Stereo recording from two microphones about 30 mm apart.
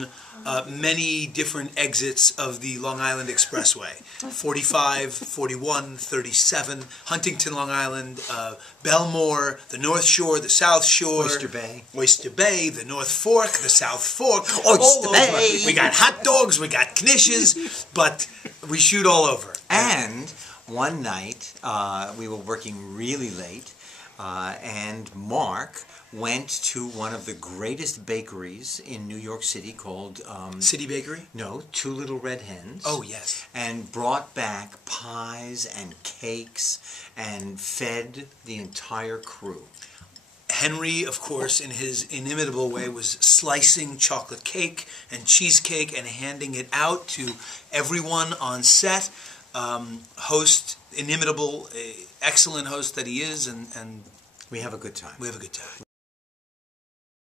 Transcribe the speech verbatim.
Uh, many different exits of the Long Island Expressway, forty-five, forty-one, thirty-seven, Huntington, Long Island, uh, Belmore, the North Shore, the South Shore, Oyster Bay, Oyster Bay, the North Fork, the South Fork, Oyster Bay. We got hot dogs, we got knishes, but we shoot all over. And one night uh, we were working really late, uh, and Mark went to one of the greatest bakeries in New York City called... Um, City Bakery? No, Two Little Red Hens. Oh, yes. And brought back pies and cakes and fed the entire crew. Henry, of course, in his inimitable way, was slicing chocolate cake and cheesecake and handing it out to everyone on set. Um, host, inimitable, uh, excellent host that he is, and, and... We have a good time. We have a good time.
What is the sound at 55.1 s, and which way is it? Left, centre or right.
Speech, centre.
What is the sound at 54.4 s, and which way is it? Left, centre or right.
Speech, centre.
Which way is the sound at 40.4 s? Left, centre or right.
Centre.